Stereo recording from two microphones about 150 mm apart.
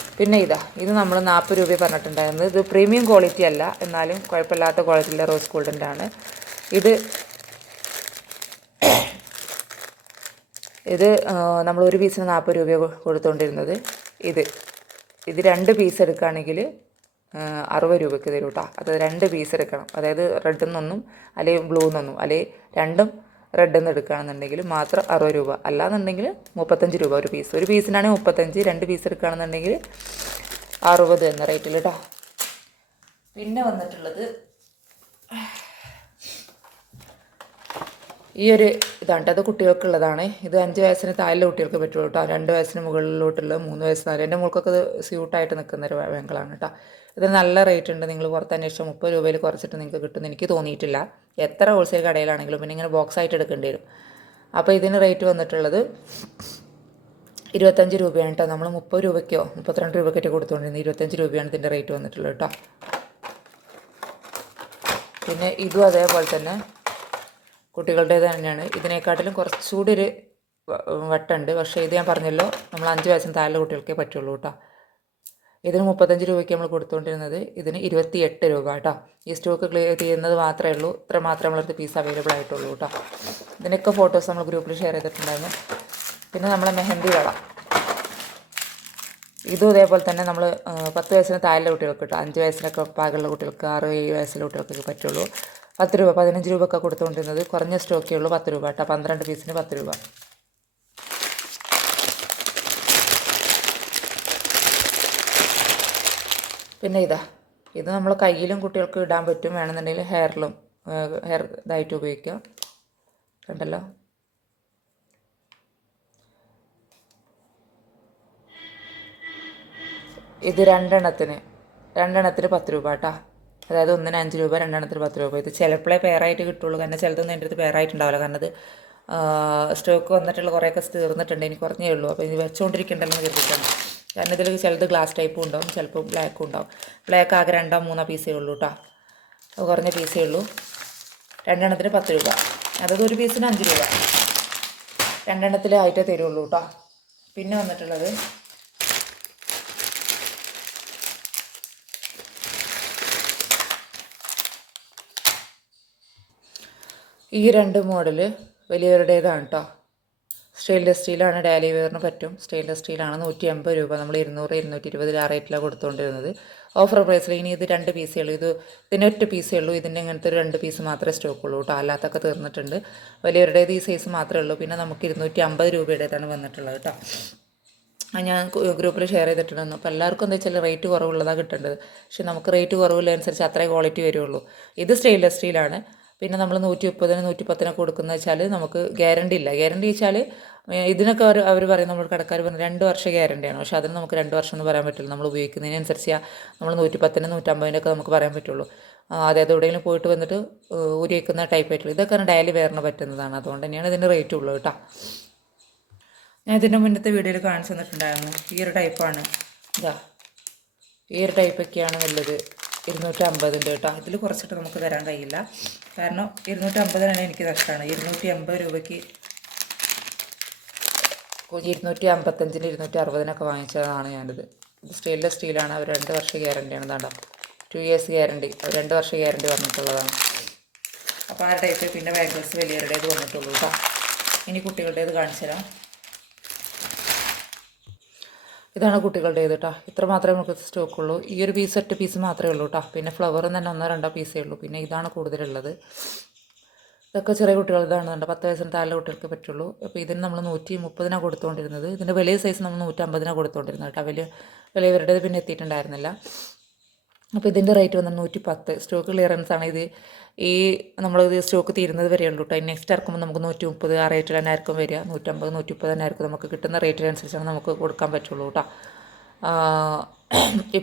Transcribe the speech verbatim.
പിന്നെ ഇതാ ഇത് നമ്മൾ നാൽപ്പത് രൂപ പറഞ്ഞിട്ടുണ്ടായിരുന്നത്. ഇത് പ്രീമിയം ക്വാളിറ്റി അല്ല, എന്നാലും കുഴപ്പമില്ലാത്ത ക്വാളിറ്റിയിലെ റോസ് ഗോൾഡിൻ്റെ ആണ്. ഇത് ഇത് നമ്മൾ ഒരു പീസിന് നാൽപ്പത് രൂപ കൊടുത്തുകൊണ്ടിരുന്നത്. ഇത് ഇത് രണ്ട് പീസ് എടുക്കുകയാണെങ്കിൽ അറുപത് രൂപയ്ക്ക് തരും കേട്ടോ. അത് രണ്ട് പീസ് എടുക്കണം, അതായത് റെഡിൽ നിന്നൊന്നും അല്ലെങ്കിൽ ബ്ലൂ നിന്നൊന്നും അല്ലെങ്കിൽ രണ്ടും റെഡിൽ നിന്ന് എടുക്കുകയാണെന്നുണ്ടെങ്കിൽ മാത്രം അറുപത് രൂപ, അല്ലാന്നുണ്ടെങ്കിൽ മുപ്പത്തഞ്ച് രൂപ ഒരു പീസ്. ഒരു പീസിനാണെങ്കിൽ മുപ്പത്തഞ്ച്, രണ്ട് പീസ് എടുക്കുകയാണെന്നുണ്ടെങ്കിൽ അറുപത് എന്ന റേറ്റിൽ കേട്ടോ. പിന്നെ വന്നിട്ടുള്ളത് ഈ ഒരു ഇതാണ്. അത് കുട്ടികൾക്കുള്ളതാണ്. ഇത് അഞ്ച് വയസ്സിന് താഴെ കുട്ടികൾക്ക് പറ്റുള്ളൂ കേട്ടോ. രണ്ട് വയസ്സിന് മുകളിലോട്ടുള്ള മൂന്ന് വയസ്സ് താഴെ. എൻ്റെ മോൾക്കൊക്കെ ഇത് സ്യൂട്ടായിട്ട് നിൽക്കുന്ന ഒരു ബാങ്കുകളാണ് കേട്ടോ. ഇത് നല്ല റേറ്റ് ഉണ്ട്. നിങ്ങൾ പുറത്ത് അന്വേഷിച്ചാൽ മുപ്പത് രൂപയിൽ കുറച്ചിട്ട് നിങ്ങൾക്ക് കിട്ടുമെന്ന് എനിക്ക് തോന്നിയിട്ടില്ല. എത്ര ഹോൾസെയിൽ കടയിലാണെങ്കിലും പിന്നെ ഇങ്ങനെ ബോക്സ് ആയിട്ട് എടുക്കേണ്ടി വരും. അപ്പോൾ ഇതിന് റേറ്റ് വന്നിട്ടുള്ളത് ഇരുപത്തഞ്ച് രൂപയാണ് കേട്ടോ. നമ്മൾ മുപ്പത് രൂപയ്ക്കോ മുപ്പത്തിരണ്ട് രൂപയ്ക്കൊക്കെ കൊടുത്തുകൊണ്ടിരുന്നത്. ഇരുപത്തഞ്ച് രൂപയാണ് ഇതിൻ്റെ റേറ്റ് വന്നിട്ടുള്ളത് കേട്ടോ. പിന്നെ ഇതും അതേപോലെ തന്നെ കുട്ടികളുടേത് തന്നെയാണ്. ഇതിനെക്കാട്ടിലും കുറച്ചുകൂടി ഒരു വട്ടുണ്ട്. പക്ഷേ ഇത് ഞാൻ പറഞ്ഞല്ലോ, നമ്മൾ അഞ്ച് വയസ്സിന് താഴെ കുട്ടികൾക്കേ പറ്റുള്ളൂ കേട്ടോ. ഇതിന് മുപ്പത്തഞ്ച് രൂപയ്ക്ക് നമ്മൾ കൊടുത്തുകൊണ്ടിരുന്നത്. ഇതിന് ഇരുപത്തി എട്ട് രൂപ കേട്ടോ. ഈ സ്റ്റോക്ക് ക്ലിയർ ചെയ്യുന്നത് മാത്രമേ ഉള്ളൂ. ഇത്ര മാത്രമേ നമ്മളടുത്ത് പീസ് അവൈലബിൾ ആയിട്ടുള്ളൂ കേട്ടോ. ഇതിനൊക്കെ ഫോട്ടോസ് നമ്മൾ ഗ്രൂപ്പിൽ ഷെയർ ചെയ്തിട്ടുണ്ടായിരുന്നു. പിന്നെ നമ്മളെ മെഹന്തി വള, ഇതും ഇതേപോലെ തന്നെ നമ്മൾ പത്ത് വയസ്സിന് താഴെ കുട്ടികൾക്ക് കേട്ടോ. അഞ്ച് വയസ്സിനൊക്കെ പാകുള്ള കുട്ടികൾക്ക്, ആറ് ഏഴ് വയസ്സിലെ കുട്ടികൾക്കൊക്കെ പറ്റുള്ളൂ. പത്ത് രൂപ പതിനഞ്ച് രൂപ ഒക്കെ കൊടുത്തുകൊണ്ടിരുന്നത്. കുറഞ്ഞ സ്റ്റോക്കേ ഉള്ളൂ പത്ത് രൂപ കേട്ടോ. പന്ത്രണ്ട് പീസിന് പത്ത് രൂപ. പിന്നെ ഇതാ ഇത് നമ്മൾ കയ്യിലും കുട്ടികൾക്ക് ഇടാൻ പറ്റും, വേണമെന്നുണ്ടെങ്കിൽ ഹെയറിലും ഹെയർ ഇതായിട്ട് ഉപയോഗിക്കാം. കണ്ടല്ലോ, ഇത് രണ്ടെണ്ണത്തിന് രണ്ടെണ്ണത്തിന് പത്ത് രൂപ കേട്ടോ. അതായത് ഒന്നിന് അഞ്ച് രൂപ, രണ്ടെണ്ണത്തിന് പത്ത് രൂപ. ഇത് ചിലപ്പോഴേ പെയറായിട്ട് കിട്ടുള്ളൂ. കാരണം ചിലതൊന്നും എൻ്റെ അടുത്ത് പെയറായിട്ടുണ്ടാവില്ല. കാരണം അത് സ്റ്റോക്ക് വന്നിട്ടുള്ള കുറേയൊക്കെ തീർന്നിട്ടുണ്ട്. എനിക്ക് കുറഞ്ഞേ ഉള്ളൂ. അപ്പോൾ ഇത് വെച്ചുകൊണ്ടിരിക്കേണ്ടല്ലോ എന്ന് കരുതിയിട്ടാണ്. കാരണം ഇതിൽ ചിലത് ഗ്ലാസ് ടൈപ്പും ഉണ്ടാവും, ചിലപ്പോൾ ബ്ലാക്കും ഉണ്ടാവും. ബ്ലാക്ക് ആകെ രണ്ടോ മൂന്നോ പീസേ ഉള്ളൂ കേട്ടോ. അത് കുറഞ്ഞ പീസേ ഉള്ളൂ. രണ്ടെണ്ണത്തിന് പത്ത് രൂപ, അതായത് ഒരു പീസിന് അഞ്ച് രൂപ. രണ്ടെണ്ണത്തിലായിട്ടേ തരുള്ളൂ കേട്ടോ. പിന്നെ വന്നിട്ടുള്ളത് ഈ രണ്ട് മോഡൽ വലിയവരുടേതാണ് കേട്ടോ. സ്റ്റെയിൻലെസ് സ്റ്റീലാണ്, ഡെയിലി വെയറിന് പറ്റും. സ്റ്റെയിൻലെസ് സ്റ്റീലാണ്. നൂറ്റി അമ്പത് രൂപ. നമ്മൾ ഇരുന്നൂറ് ഇരുന്നൂറ്റി ഇരുപതിൽ ആ റേറ്റിലാണ് കൊടുത്തുകൊണ്ടിരുന്നത്. ഓഫർ പ്രൈസിൽ ഇനി ഇത് രണ്ട് പീസേ ഉള്ളൂ. ഇത് ഇതിന് ഒറ്റ പീസേ ഉള്ളൂ. ഇതിൻ്റെ ഇങ്ങനത്തെ ഒരു രണ്ട് പീസ് മാത്രമേ സ്റ്റോക്കുള്ളൂ കേട്ടോ. അല്ലാത്തൊക്കെ തീർന്നിട്ടുണ്ട്. വലിയവരുടേത് ഈ സൈസ് മാത്രമേ ഉള്ളൂ. പിന്നെ നമുക്ക് ഇരുന്നൂറ്റി അമ്പത് രൂപയുടേതാണ് വന്നിട്ടുള്ളത് കേട്ടോ. ഞാൻ ഗ്രൂപ്പിൽ ഷെയർ ചെയ്തിട്ടുണ്ടായിരുന്നു. അപ്പോൾ എല്ലാവർക്കും എന്താ വെച്ചാൽ റേറ്റ് കുറവുള്ളതാണ് കിട്ടേണ്ടത്. പക്ഷേ നമുക്ക് റേറ്റ് കുറവുള്ളതനുസരിച്ച് അത്രേ ക്വാളിറ്റി വരുള്ളൂ. ഇത് സ്റ്റെയിൻലെസ് സ്റ്റീലാണ്. പിന്നെ നമ്മൾ നൂറ്റി മുപ്പതിന് നൂറ്റി പത്തിനൊക്കെ കൊടുക്കുന്നത് വെച്ചാൽ നമുക്ക് ഗ്യാരണ്ടി ഇല്ല. ഗ്യാരണ്ടി വെച്ചാൽ ഇതിനൊക്കെ അവർ അവർ പറയും, നമ്മൾ കടക്കാർ പറഞ്ഞു രണ്ട് വർഷം ഗ്യാരണ്ടിയാണ്. പക്ഷേ അതിന് നമുക്ക് രണ്ട് വർഷം എന്ന് പറയാൻ പറ്റില്ല. നമ്മൾ ഉപയോഗിക്കുന്നതിനനുസരിച്ച് നമ്മൾ നൂറ്റി പത്തിന് നൂറ്റമ്പതിനൊക്കെ നമുക്ക് പറയാൻ പറ്റുള്ളൂ. അതായത് എവിടെയെങ്കിലും പോയിട്ട് വന്നിട്ട് ഊരി വയ്ക്കുന്ന ടൈപ്പ് ആയിട്ടുള്ളൂ. ഇതൊക്കെ ഡെയിലി വെയറിന് പറ്റുന്നതാണ്. അതുകൊണ്ട് തന്നെയാണ് ഇതിൻ്റെ റേറ്റ് ഉള്ളൂ കേട്ടോ. ഞാൻ ഇതിൻ്റെ മുന്നത്തെ വീഡിയോയിൽ കാണിച്ചു തന്നിട്ടുണ്ടായിരുന്നു. ഈ ഒരു ടൈപ്പാണ്. ഇതാ ഈ ഒരു ടൈപ്പൊക്കെയാണ് നല്ലത്. ഇരുന്നൂറ്റമ്പതിൻ്റെ കേട്ടോ. ഇതിൽ കുറച്ചിട്ട് നമുക്ക് തരാൻ കഴിയില്ല. കാരണം ഇരുന്നൂറ്റമ്പതിനാണ് എനിക്ക് നഷ്ടമാണ്. ഇരുന്നൂറ്റി അമ്പത് രൂപയ്ക്ക് ഇരുന്നൂറ്റി അമ്പത്തഞ്ചിന് ഇരുന്നൂറ്റി അറുപതിനൊക്കെ വാങ്ങിച്ചതാണ് ഞാനിത്. ഇത് സ്റ്റെയിൻലെസ് സ്റ്റീലാണ്. അവർ രണ്ട് വർഷം ഗ്യാരണ്ടിയാണ്. എന്താണ്ടോ ടു ഇയേഴ്സ് ഗ്യാരണ്ടി, അവർ രണ്ട് വർഷം ഗ്യാരണ്ടി വന്നിട്ടുള്ളതാണ്. അപ്പോൾ ആ ടൈപ്പ്. പിന്നെ ബാംഗിൾസ് വലിയവരുടേത് വന്നിട്ടുള്ളൂ കേട്ടോ. ഇനി കുട്ടികളുടേത് കാണിച്ചു തരാം. ഇതാണ് കുട്ടികളുടേത് കേട്ടോ. ഇത്ര മാത്രമേ നമുക്ക് സ്റ്റോക്കുള്ളൂ. ഈ ഒരു പീസ് ഒറ്റ പീസ് മാത്രമേ ഉള്ളൂ കേട്ടോ. പിന്നെ ഫ്ലവറും തന്നെ ഒന്നോ രണ്ടോ പീസേ ഉള്ളൂ. പിന്നെ ഇതാണ് കൂടുതലുള്ളത്. ഇതൊക്കെ ചെറിയ കുട്ടികളുടേതാണ്. പത്ത് വയസ്സിന് താഴെ കുട്ടികൾക്ക് പറ്റുള്ളൂ. അപ്പോൾ ഇതിന് നമ്മൾ നൂറ്റി മുപ്പതിനാണ് കൊടുത്തുകൊണ്ടിരുന്നത്. ഇതിൻ്റെ വലിയ സൈസ് നമ്മൾ നൂറ്റമ്പതിനാണ് കൊടുത്തുകൊണ്ടിരുന്നത് കേട്ടോ. വലിയ വലിയവരുടേത് പിന്നെ എത്തിയിട്ടുണ്ടായിരുന്നില്ല. അപ്പോൾ ഇതിൻ്റെ റേറ്റ് വന്നത് നൂറ്റി പത്ത്. സ്റ്റോക്ക് ക്ലിയറൻസ് ആണ് ഇത്. ഈ നമ്മളിത് സ്റ്റോക്ക് തീരുന്നത് വരെ ഉള്ളൂ കേട്ടോ. നെക്സ്റ്റ് ഇറക്കുമ്പോൾ നമുക്ക് നൂറ്റി മുപ്പത് ആ റേറ്റിൽ തന്നെ ആയിരിക്കും വരിക. നൂറ്റമ്പത് നൂറ്റി മുപ്പത് തന്നെ ആയിരിക്കും. നമുക്ക് കിട്ടുന്ന റേറ്റിനനുസരിച്ചാണ് നമുക്ക് കൊടുക്കാൻ പറ്റുള്ളൂ കേട്ടോ.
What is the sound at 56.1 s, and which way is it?
Speech, 20° right (ahead or behind).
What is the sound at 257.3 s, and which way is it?
Speech, 35° right (ahead or behind).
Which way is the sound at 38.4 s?
30° right (ahead or behind).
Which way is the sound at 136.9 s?
50° right (ahead or behind).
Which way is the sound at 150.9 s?
60° right (ahead or behind).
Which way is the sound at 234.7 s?
55° right (ahead or behind).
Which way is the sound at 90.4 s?
25° right (ahead or behind).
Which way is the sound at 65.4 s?
25° right (ahead or behind).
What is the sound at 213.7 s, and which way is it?
Speech, 50° right (ahead or behind).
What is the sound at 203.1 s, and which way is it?
Speech, 40° right (ahead or behind).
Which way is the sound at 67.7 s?
35° right (ahead or behind).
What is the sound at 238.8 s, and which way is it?
A woman's voice, 30° right (ahead or behind).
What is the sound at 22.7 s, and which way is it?
A woman's voice, 15° right (ahead or behind).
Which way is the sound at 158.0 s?
30° right (ahead or behind).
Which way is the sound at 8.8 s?
20° right (ahead or behind).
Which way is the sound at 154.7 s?
25° right (ahead or behind).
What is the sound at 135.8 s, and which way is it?
Speech, 35° right (ahead or behind).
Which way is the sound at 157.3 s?
35° right (ahead or behind).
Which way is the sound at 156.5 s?
40° right (ahead or behind).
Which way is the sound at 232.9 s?
Centre (ahead or behind).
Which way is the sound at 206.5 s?
50° right (ahead or behind).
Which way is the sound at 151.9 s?
55° right (ahead or behind).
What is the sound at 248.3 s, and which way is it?
Speech, 30° right (ahead or behind).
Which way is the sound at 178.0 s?
45° right (ahead or behind).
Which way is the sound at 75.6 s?
30° right (ahead or behind).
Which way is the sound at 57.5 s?
35° right (ahead or behind).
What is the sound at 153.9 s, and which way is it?
Crumpling, 90° right.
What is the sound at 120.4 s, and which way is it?
Speech, 25° right (ahead or behind).